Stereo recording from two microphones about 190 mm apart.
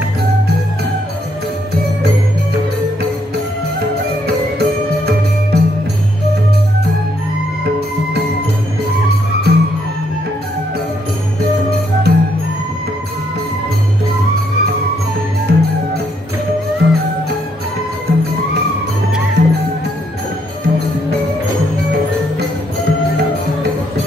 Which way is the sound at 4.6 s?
60° right (ahead or behind).